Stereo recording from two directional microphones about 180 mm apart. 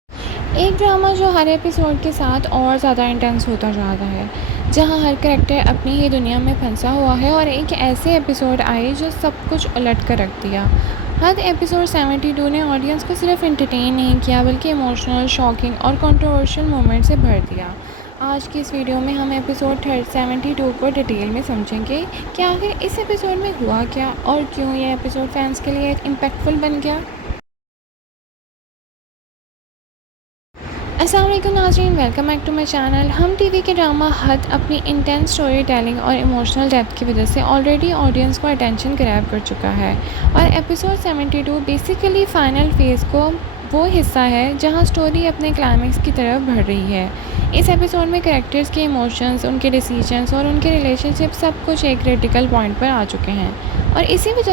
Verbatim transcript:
एक ड्रामा जो हर एपिसोड के साथ और ज़्यादा इंटेंस होता जा रहा है, जहाँ हर करैक्टर अपनी ही दुनिया में फंसा हुआ है और एक ऐसे एपिसोड आए जो सब कुछ उलट कर रख दिया। हद एपिसोड बहत्तर ने ऑडियंस को सिर्फ एंटरटेन नहीं किया बल्कि इमोशनल, शॉकिंग और कंट्रोवर्शियल मोमेंट से भर दिया। आज की इस वीडियो में हम एपिसोड बहत्तर को डिटेल में समझेंगे कि आखिर इस एपिसोड में हुआ क्या और क्यों यह एपिसोड फैंस के लिए एक इम्पैक्टफुल बन गया। अस्सलाम वालेकुम नाज़रीन, welcome back to my channel. हम टीवी के ड्रामा हद अपनी इंटेंस स्टोरी टेलिंग और इमोशनल डेप्थ की वजह से ऑलरेडी ऑडियंस को अटेंशन ग्रैब कर चुका है और एपिसोड बहत्तर बेसिकली फ़ाइनल फेज़ को वो हिस्सा है जहां स्टोरी अपने क्लाइमेक्स की तरफ बढ़ रही है। इस एपिसोड में कैरेक्टर्स के इमोशंस, उनके डिसीजंस और उनके रिलेशनशिप सब कुछ एक क्रिटिकल पॉइंट पर आ चुके हैं और इसी वजह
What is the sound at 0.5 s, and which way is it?
A child's voice, 40° right (ahead or behind).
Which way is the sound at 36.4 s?
45° right (ahead or behind).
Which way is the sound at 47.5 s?
45° right (ahead or behind).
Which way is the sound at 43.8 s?
50° right (ahead or behind).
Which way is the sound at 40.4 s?
50° right (ahead or behind).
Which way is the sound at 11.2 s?
45° right (ahead or behind).